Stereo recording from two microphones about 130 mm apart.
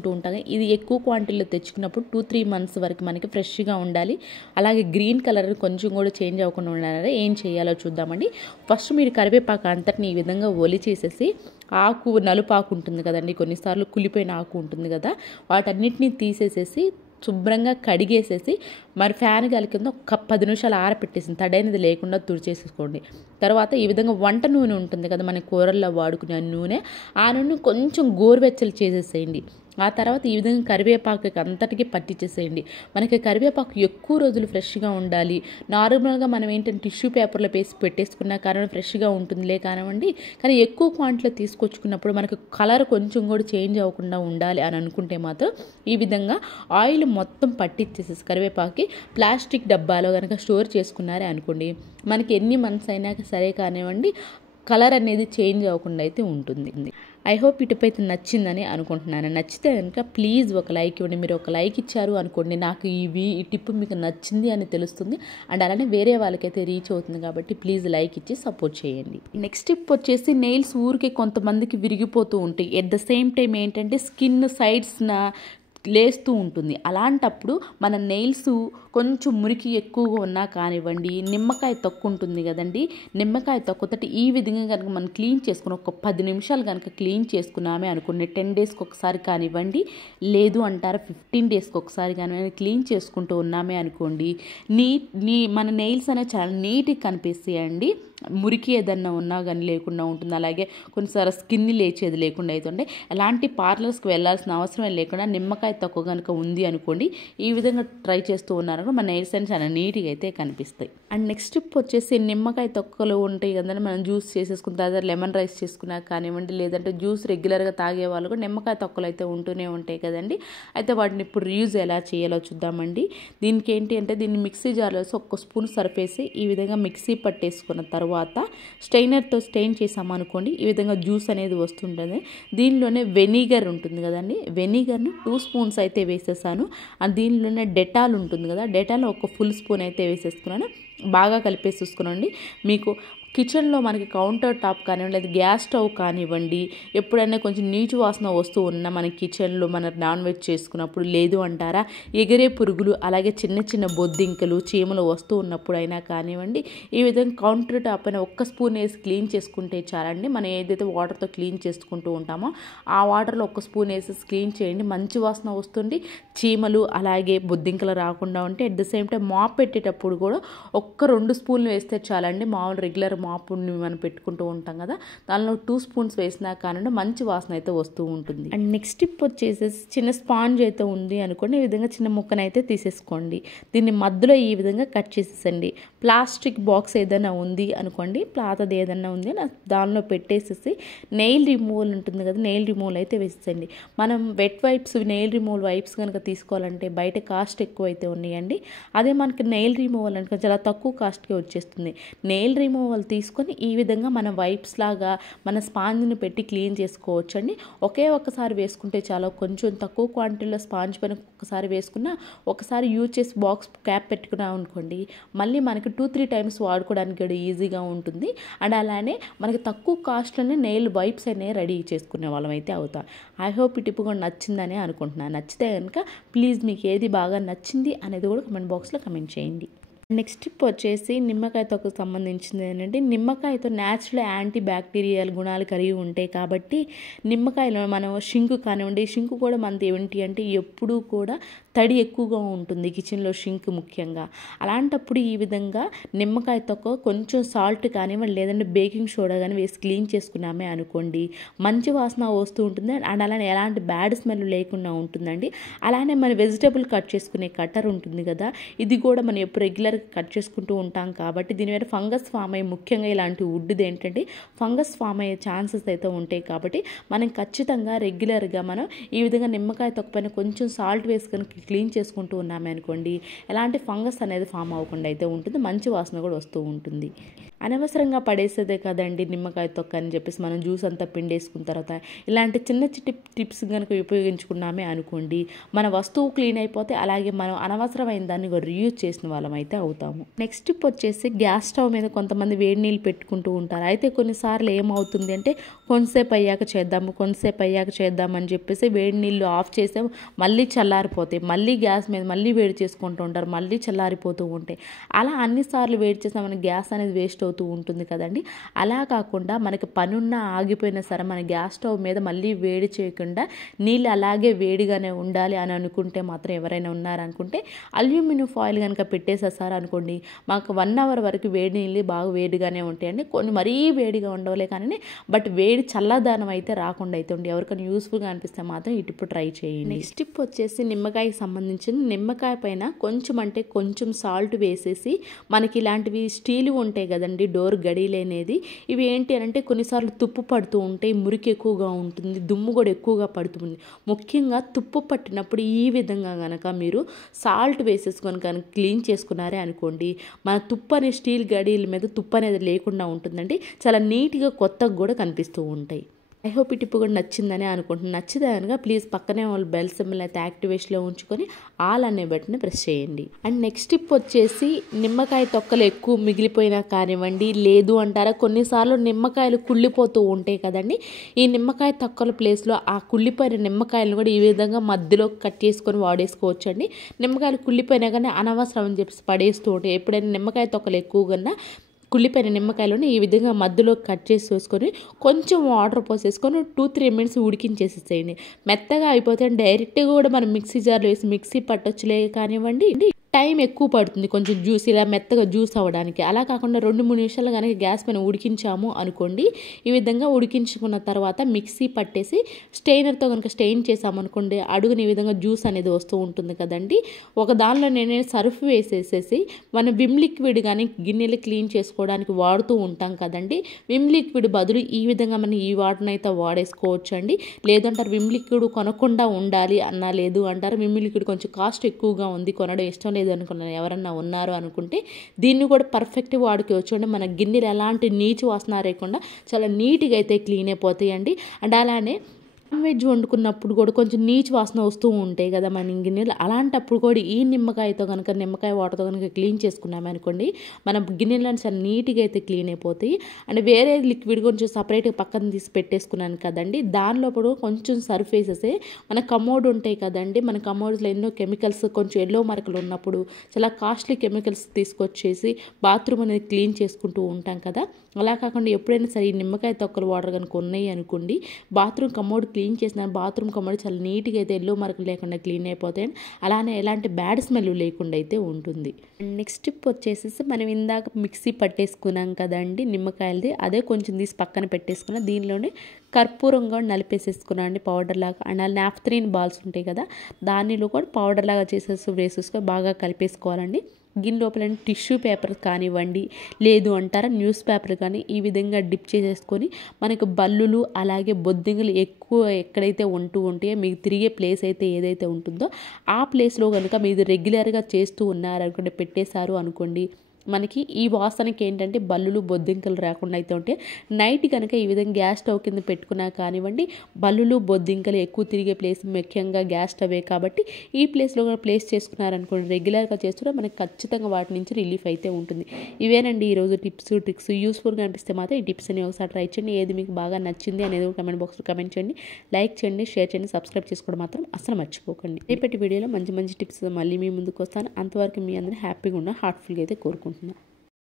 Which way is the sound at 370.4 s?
55° left (ahead or behind).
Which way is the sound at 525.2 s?
70° left (ahead or behind).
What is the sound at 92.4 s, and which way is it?
Speech, 35° left (ahead or behind).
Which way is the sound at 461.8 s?
50° left (ahead or behind).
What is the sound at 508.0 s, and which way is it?
A woman's voice, 55° left (ahead or behind).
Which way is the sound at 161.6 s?
30° left (ahead or behind).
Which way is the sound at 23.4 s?
45° left (ahead or behind).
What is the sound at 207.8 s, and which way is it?
A woman's voice, 45° left (ahead or behind).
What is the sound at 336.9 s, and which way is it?
A woman's voice, 60° left (ahead or behind).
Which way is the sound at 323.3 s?
40° left (ahead or behind).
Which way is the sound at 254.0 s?
50° left (ahead or behind).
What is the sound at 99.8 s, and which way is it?
Speech, 30° left (ahead or behind).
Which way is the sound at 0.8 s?
35° left (ahead or behind).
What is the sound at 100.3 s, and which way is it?
A woman's voice, 40° left (ahead or behind).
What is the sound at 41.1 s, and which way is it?
A woman's voice, 45° left (ahead or behind).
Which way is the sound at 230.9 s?
60° left (ahead or behind).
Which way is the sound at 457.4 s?
55° left (ahead or behind).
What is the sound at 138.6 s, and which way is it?
A woman's voice, 45° left (ahead or behind).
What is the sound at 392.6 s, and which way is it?
A woman's voice, 60° left (ahead or behind).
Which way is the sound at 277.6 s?
60° left (ahead or behind).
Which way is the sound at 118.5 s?
40° left (ahead or behind).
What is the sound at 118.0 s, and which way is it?
Speech, centre (ahead or behind).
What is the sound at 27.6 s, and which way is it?
A woman's voice, 35° left (ahead or behind).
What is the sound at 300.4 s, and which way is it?
A woman's voice, 50° left (ahead or behind).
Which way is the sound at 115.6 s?
40° left (ahead or behind).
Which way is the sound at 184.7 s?
55° left (ahead or behind).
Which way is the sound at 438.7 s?
45° left (ahead or behind).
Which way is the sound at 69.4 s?
45° left (ahead or behind).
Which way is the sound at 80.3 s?
40° left (ahead or behind).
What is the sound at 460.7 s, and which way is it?
Speech, 55° left (ahead or behind).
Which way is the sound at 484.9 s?
50° left (ahead or behind).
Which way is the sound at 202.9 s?
50° left (ahead or behind).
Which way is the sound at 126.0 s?
45° left (ahead or behind).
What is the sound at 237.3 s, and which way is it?
A woman's voice, 50° left (ahead or behind).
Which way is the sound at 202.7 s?
35° left (ahead or behind).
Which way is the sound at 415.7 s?
50° left (ahead or behind).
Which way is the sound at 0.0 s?
45° left (ahead or behind).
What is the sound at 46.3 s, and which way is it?
A woman's voice, 45° left (ahead or behind).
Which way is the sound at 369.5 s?
40° left (ahead or behind).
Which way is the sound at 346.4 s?
60° left (ahead or behind).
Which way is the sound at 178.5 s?
60° left (ahead or behind).